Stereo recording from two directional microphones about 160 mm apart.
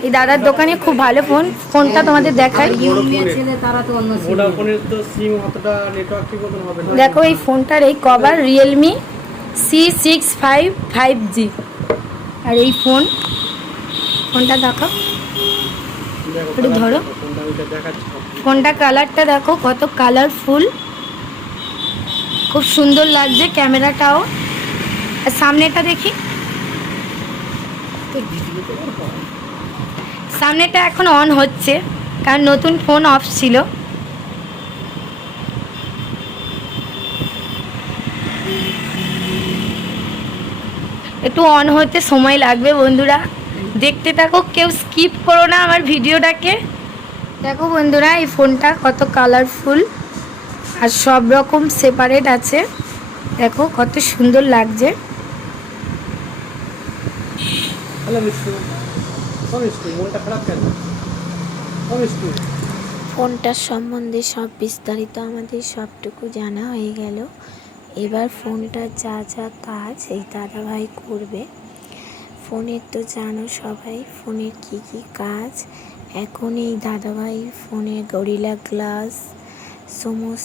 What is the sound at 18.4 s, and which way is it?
A woman's voice, 10° left (ahead or behind).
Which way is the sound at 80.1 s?
10° left (ahead or behind).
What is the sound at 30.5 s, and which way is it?
A woman's voice, 10° left (ahead or behind).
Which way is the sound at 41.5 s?
Centre (ahead or behind).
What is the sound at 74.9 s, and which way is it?
Speech, 20° left (ahead or behind).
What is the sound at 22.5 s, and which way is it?
A woman's voice, 25° left (ahead or behind).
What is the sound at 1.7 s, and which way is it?
A woman's voice, 5° right (ahead or behind).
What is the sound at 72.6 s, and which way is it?
A woman's voice, 20° left (ahead or behind).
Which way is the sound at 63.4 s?
25° left (ahead or behind).